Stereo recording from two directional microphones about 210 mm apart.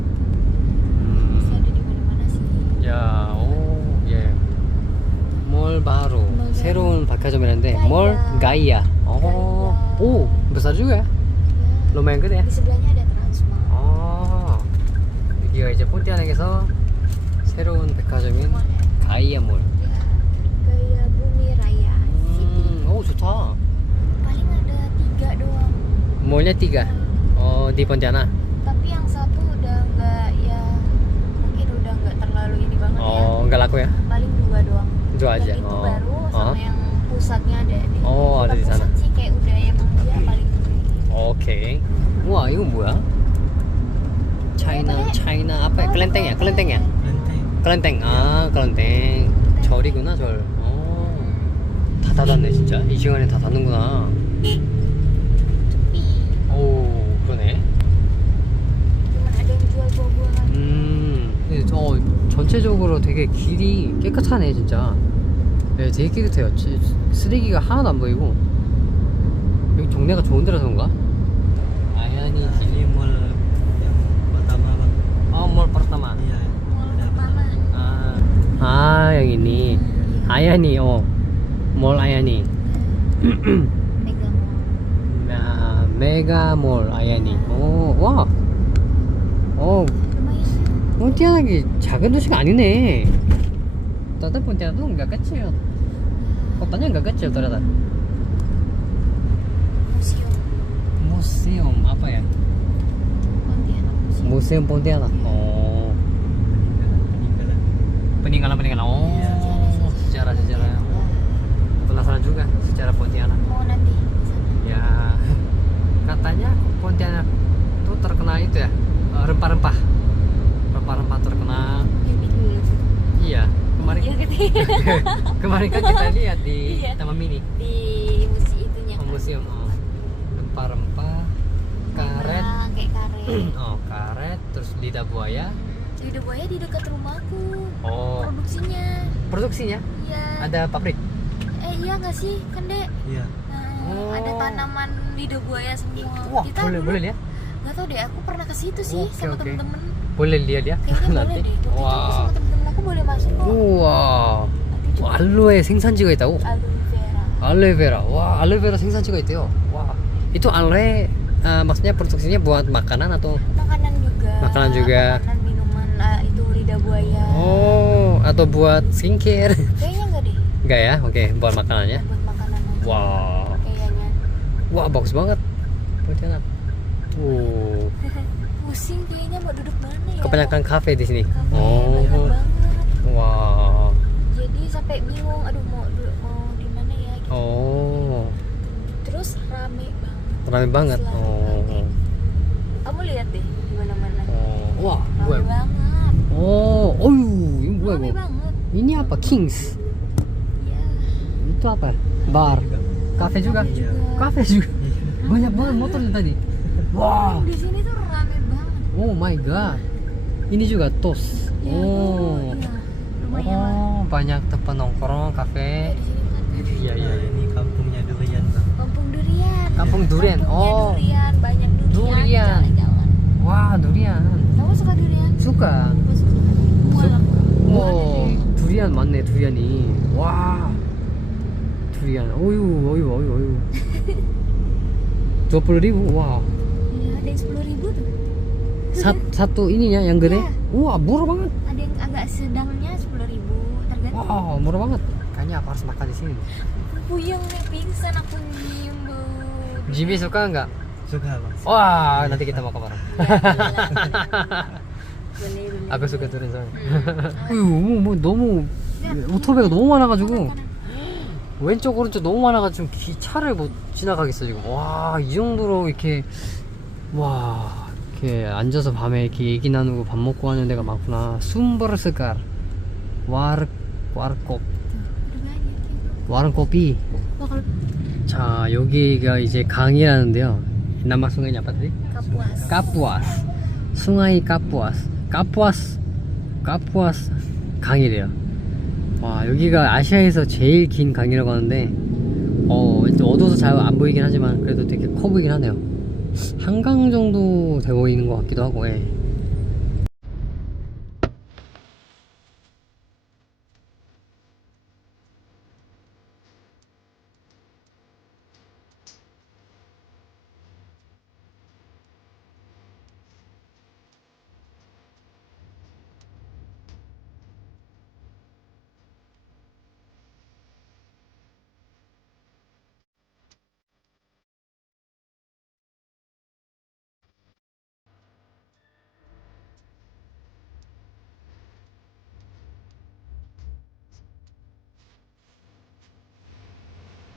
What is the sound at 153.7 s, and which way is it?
Speech, 55° left (ahead or behind).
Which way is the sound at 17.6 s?
20° left (ahead or behind).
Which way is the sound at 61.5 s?
Centre (ahead or behind).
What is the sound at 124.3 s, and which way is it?
Vehicle, 30° left (ahead or behind).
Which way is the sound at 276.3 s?
20° right (ahead or behind).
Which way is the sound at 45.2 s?
35° left (ahead or behind).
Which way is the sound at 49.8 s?
60° left (ahead or behind).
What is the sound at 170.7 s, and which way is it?
Speech, 55° left (ahead or behind).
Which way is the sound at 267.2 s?
5° right (ahead or behind).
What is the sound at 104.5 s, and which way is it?
Speech, 15° right (ahead or behind).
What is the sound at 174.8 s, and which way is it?
Speech, 50° left (ahead or behind).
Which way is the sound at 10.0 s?
25° left (ahead or behind).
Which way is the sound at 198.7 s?
20° right (ahead or behind).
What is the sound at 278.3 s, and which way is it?
Speech, 15° right (ahead or behind).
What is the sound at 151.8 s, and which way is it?
Speech, 25° left (ahead or behind).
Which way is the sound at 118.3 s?
5° right (ahead or behind).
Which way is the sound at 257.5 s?
5° right (ahead or behind).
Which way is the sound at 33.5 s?
50° left (ahead or behind).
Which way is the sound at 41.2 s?
50° left (ahead or behind).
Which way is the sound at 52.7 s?
30° left (ahead or behind).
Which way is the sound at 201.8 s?
35° right (ahead or behind).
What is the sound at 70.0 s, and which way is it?
Speech, 10° left (ahead or behind).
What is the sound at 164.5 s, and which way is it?
Speech, 55° left (ahead or behind).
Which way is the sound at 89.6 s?
15° right (ahead or behind).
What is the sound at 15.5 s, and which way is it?
Speech, 10° left (ahead or behind).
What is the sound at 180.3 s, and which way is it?
Speech, 55° left (ahead or behind).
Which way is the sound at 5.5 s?
25° left (ahead or behind).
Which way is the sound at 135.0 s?
25° right (ahead or behind).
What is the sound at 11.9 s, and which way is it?
Speech, 10° left (ahead or behind).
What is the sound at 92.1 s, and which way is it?
Speech, 35° right (ahead or behind).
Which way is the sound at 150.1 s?
Centre (ahead or behind).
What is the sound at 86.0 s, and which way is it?
Speech, 20° right (ahead or behind).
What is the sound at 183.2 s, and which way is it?
Mantra, 45° left (ahead or behind).